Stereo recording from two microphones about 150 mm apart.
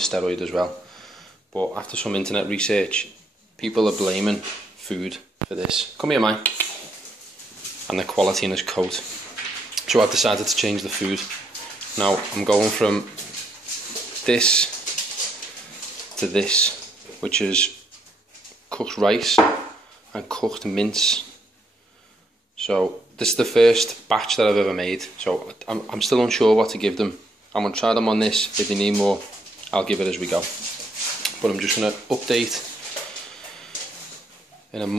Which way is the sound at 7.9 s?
Centre (ahead or behind).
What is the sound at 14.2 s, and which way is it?
Speech, 5° left (ahead or behind).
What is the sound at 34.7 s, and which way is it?
Speech, 5° left (ahead or behind).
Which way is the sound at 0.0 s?
5° left (ahead or behind).